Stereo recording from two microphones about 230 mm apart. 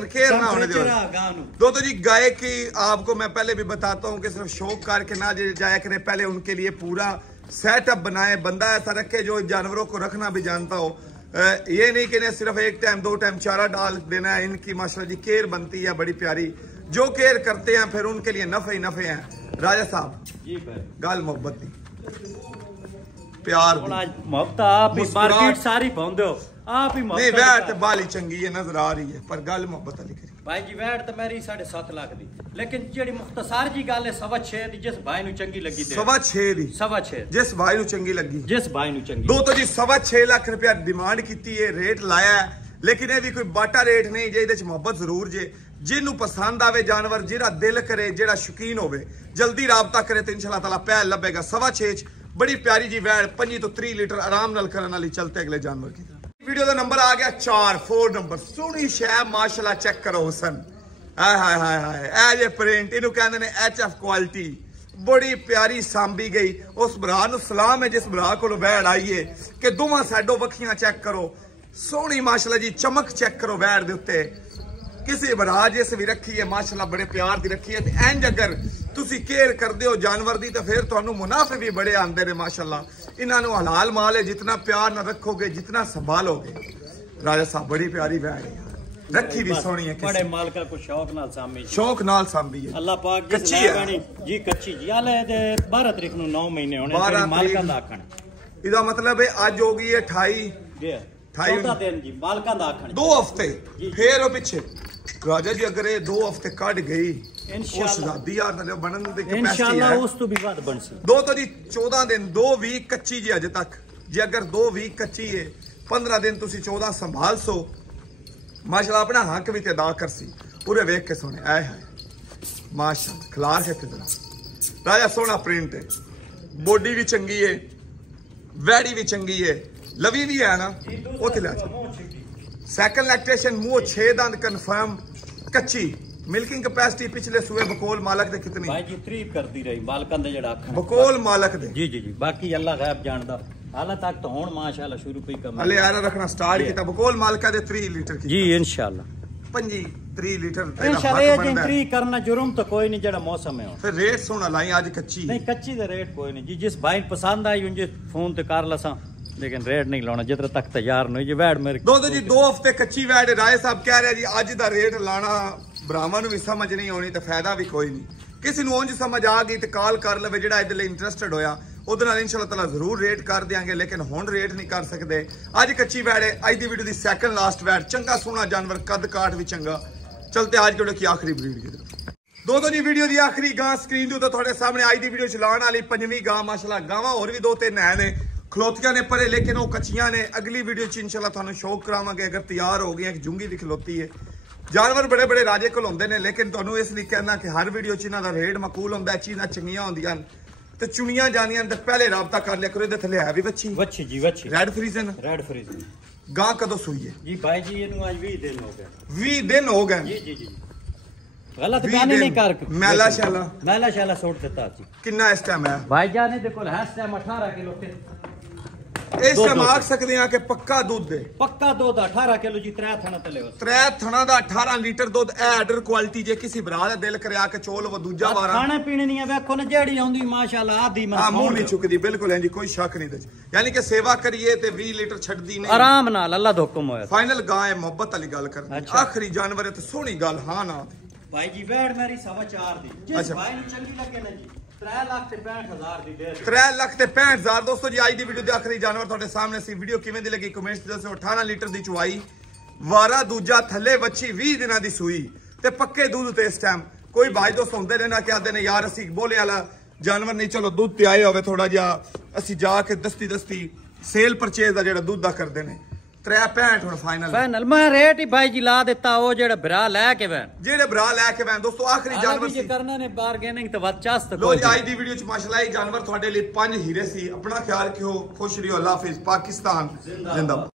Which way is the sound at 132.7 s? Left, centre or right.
Centre.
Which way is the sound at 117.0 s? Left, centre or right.
Centre.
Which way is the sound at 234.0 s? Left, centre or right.
Centre.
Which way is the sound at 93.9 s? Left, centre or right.
Left.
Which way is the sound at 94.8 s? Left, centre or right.
Left.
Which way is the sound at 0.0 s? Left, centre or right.
Centre.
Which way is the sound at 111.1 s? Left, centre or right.
Centre.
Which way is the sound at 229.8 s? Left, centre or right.
Right.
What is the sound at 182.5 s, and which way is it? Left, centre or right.
A man's voice, centre.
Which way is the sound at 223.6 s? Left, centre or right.
Centre.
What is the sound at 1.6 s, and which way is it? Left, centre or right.
A man's voice, centre.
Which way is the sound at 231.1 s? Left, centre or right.
Centre.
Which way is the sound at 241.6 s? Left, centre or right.
Right.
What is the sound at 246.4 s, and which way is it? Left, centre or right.
A man's voice, centre.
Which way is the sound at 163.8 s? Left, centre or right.
Centre.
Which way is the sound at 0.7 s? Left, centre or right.
Right.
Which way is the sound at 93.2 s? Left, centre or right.
Centre.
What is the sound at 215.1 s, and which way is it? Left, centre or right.
A man's voice, centre.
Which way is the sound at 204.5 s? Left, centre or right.
Centre.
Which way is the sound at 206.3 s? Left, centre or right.
Centre.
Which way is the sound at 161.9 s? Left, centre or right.
Centre.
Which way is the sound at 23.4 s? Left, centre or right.
Centre.